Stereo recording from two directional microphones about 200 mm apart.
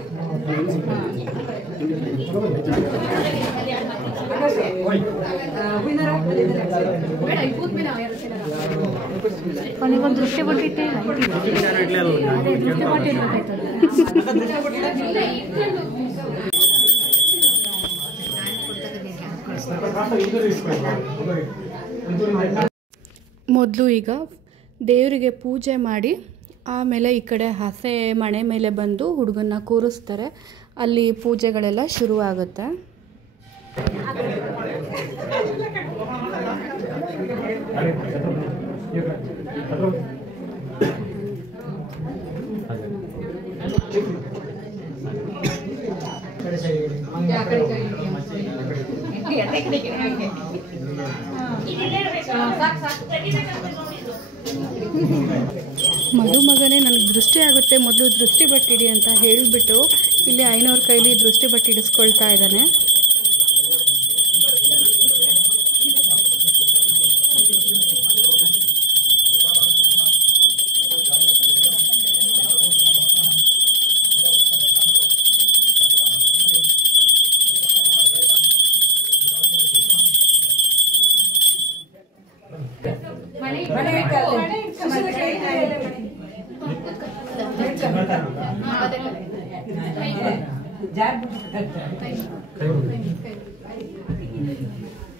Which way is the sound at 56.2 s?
30° right (ahead or behind).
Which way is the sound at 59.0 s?
10° right (ahead or behind).